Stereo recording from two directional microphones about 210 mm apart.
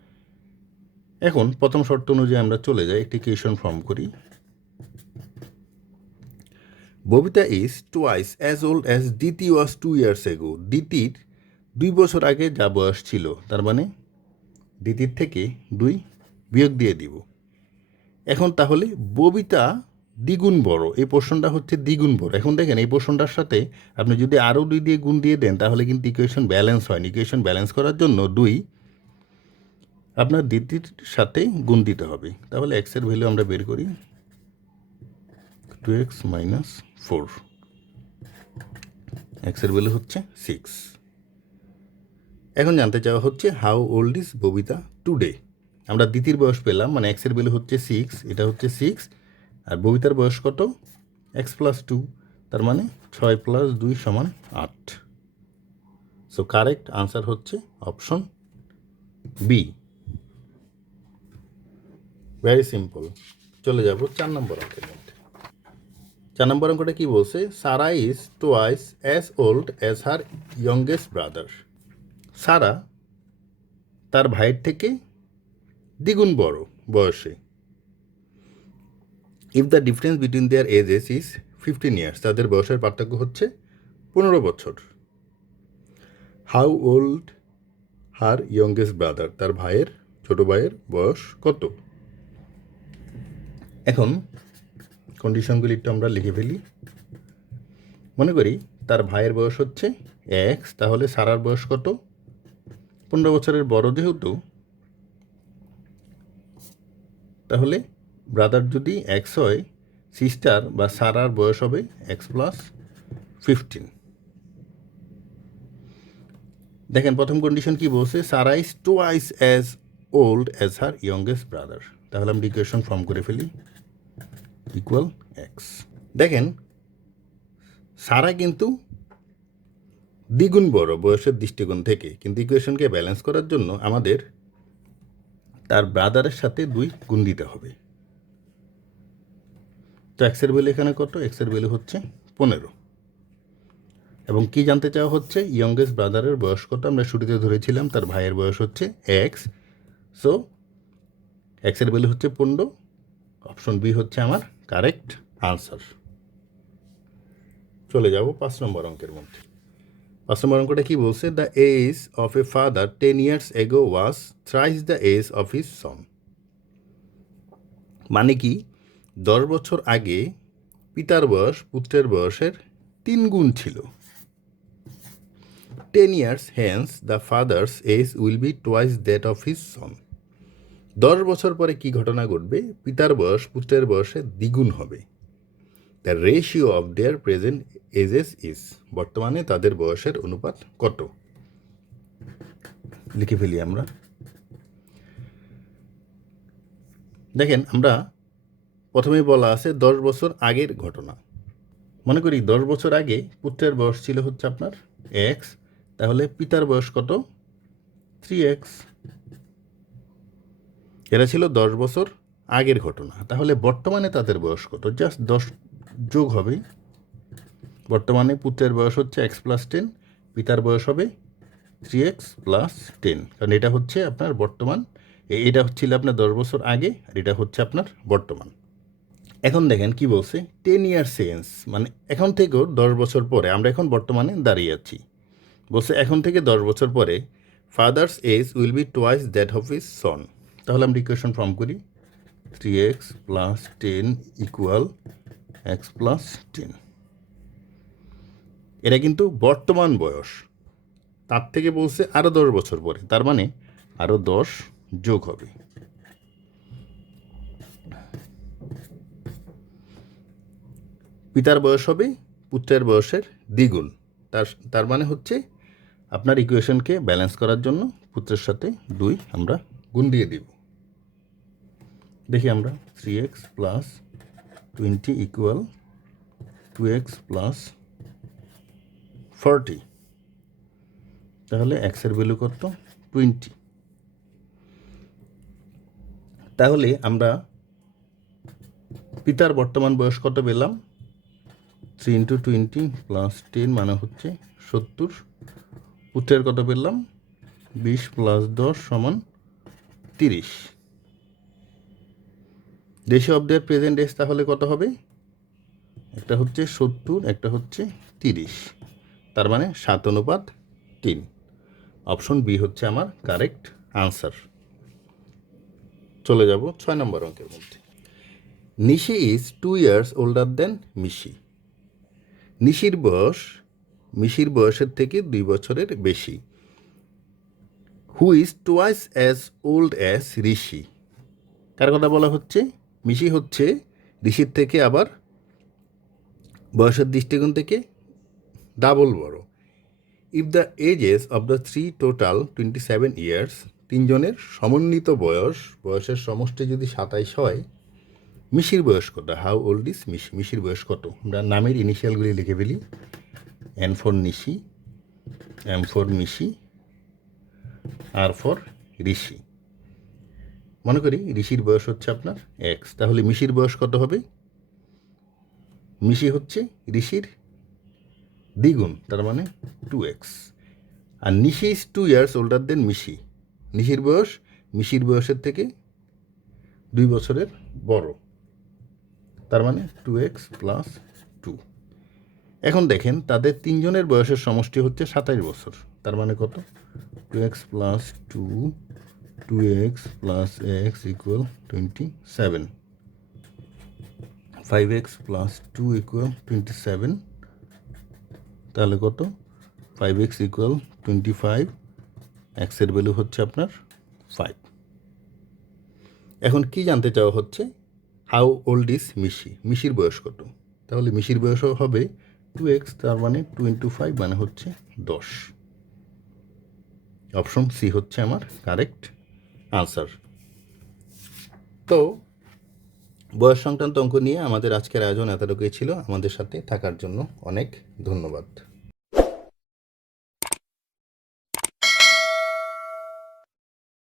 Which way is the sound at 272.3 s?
45° right (ahead or behind).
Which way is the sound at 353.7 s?
50° right (ahead or behind).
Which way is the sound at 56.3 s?
25° right (ahead or behind).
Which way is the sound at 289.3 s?
50° right (ahead or behind).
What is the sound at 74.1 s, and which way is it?
Speech, 50° right (ahead or behind).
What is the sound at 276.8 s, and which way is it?
Speech, 45° right (ahead or behind).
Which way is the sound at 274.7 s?
45° right (ahead or behind).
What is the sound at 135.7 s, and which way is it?
Speech, 50° right (ahead or behind).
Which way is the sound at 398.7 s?
45° right (ahead or behind).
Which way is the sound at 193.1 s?
50° right (ahead or behind).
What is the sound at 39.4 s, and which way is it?
Speech, 45° right (ahead or behind).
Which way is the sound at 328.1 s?
50° right (ahead or behind).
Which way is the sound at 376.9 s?
50° right (ahead or behind).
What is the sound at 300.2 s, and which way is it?
Speech, 50° right (ahead or behind).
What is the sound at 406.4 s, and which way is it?
Speech, 30° right (ahead or behind).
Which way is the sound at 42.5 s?
45° right (ahead or behind).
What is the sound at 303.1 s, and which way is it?
Speech, 50° right (ahead or behind).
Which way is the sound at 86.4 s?
40° right (ahead or behind).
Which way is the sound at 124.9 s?
50° right (ahead or behind).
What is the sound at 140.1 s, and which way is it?
Speech, 45° right (ahead or behind).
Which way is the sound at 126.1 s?
35° right (ahead or behind).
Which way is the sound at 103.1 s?
50° right (ahead or behind).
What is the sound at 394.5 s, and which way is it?
Speech, 45° right (ahead or behind).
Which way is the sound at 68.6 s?
20° right (ahead or behind).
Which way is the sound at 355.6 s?
50° right (ahead or behind).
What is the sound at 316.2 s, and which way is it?
Speech, 30° right (ahead or behind).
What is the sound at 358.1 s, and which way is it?
Speech, 50° right (ahead or behind).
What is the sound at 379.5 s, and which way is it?
Speech, 50° right (ahead or behind).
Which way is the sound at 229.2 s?
50° right (ahead or behind).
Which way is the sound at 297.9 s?
50° right (ahead or behind).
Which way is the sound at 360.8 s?
50° right (ahead or behind).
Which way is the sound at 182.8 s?
40° right (ahead or behind).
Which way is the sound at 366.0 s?
50° right (ahead or behind).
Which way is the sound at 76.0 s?
50° right (ahead or behind).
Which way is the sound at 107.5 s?
50° right (ahead or behind).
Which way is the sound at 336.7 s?
45° right (ahead or behind).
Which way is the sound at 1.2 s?
50° right (ahead or behind).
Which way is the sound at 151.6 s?
50° right (ahead or behind).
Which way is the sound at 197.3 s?
50° right (ahead or behind).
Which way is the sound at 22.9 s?
50° right (ahead or behind).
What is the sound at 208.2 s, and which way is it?
Speech, 50° right (ahead or behind).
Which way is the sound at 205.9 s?
50° right (ahead or behind).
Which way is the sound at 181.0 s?
40° right (ahead or behind).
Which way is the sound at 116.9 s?
50° right (ahead or behind).